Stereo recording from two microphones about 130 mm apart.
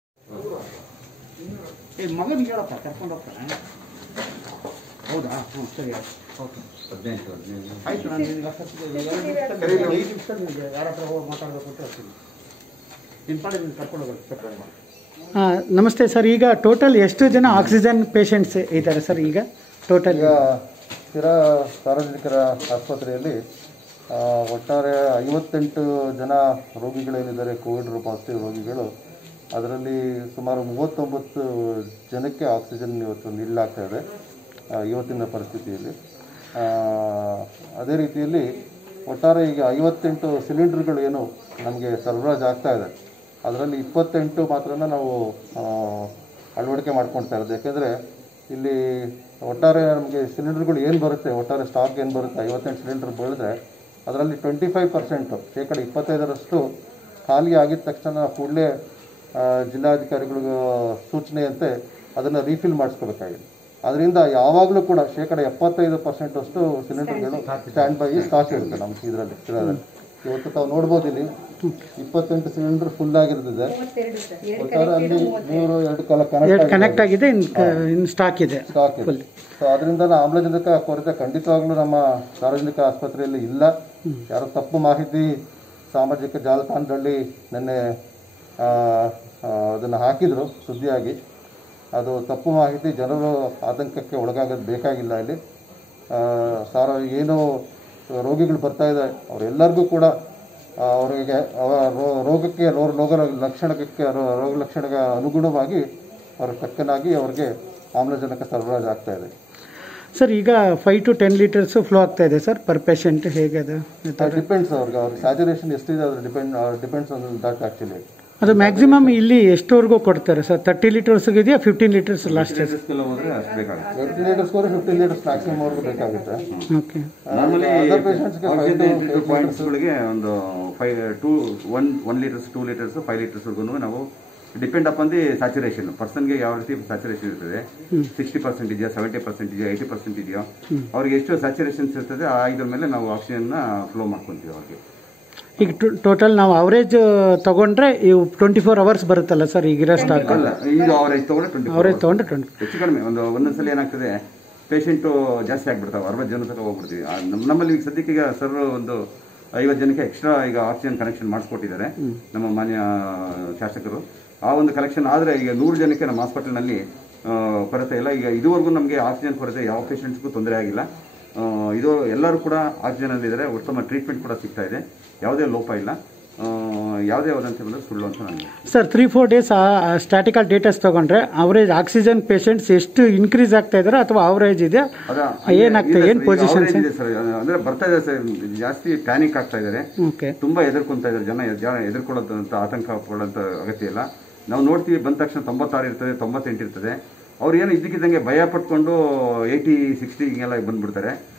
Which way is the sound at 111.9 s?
20° right (ahead or behind).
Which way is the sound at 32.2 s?
Centre (ahead or behind).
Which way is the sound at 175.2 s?
15° left (ahead or behind).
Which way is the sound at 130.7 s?
20° left (ahead or behind).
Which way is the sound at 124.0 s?
45° right (ahead or behind).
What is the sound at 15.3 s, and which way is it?
Speech, 5° right (ahead or behind).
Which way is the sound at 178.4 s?
10° right (ahead or behind).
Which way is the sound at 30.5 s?
5° right (ahead or behind).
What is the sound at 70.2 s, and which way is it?
A man's voice, centre (ahead or behind).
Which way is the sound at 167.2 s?
20° left (ahead or behind).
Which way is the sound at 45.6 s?
10° right (ahead or behind).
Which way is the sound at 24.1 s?
Centre (ahead or behind).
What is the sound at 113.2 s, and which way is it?
A man's voice, 5° right (ahead or behind).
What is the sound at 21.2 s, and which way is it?
Speech, 15° left (ahead or behind).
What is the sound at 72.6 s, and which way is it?
Speech, 40° right (ahead or behind).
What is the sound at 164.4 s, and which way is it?
Speech, 20° left (ahead or behind).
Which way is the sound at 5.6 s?
50° right (ahead or behind).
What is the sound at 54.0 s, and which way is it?
Speech, centre (ahead or behind).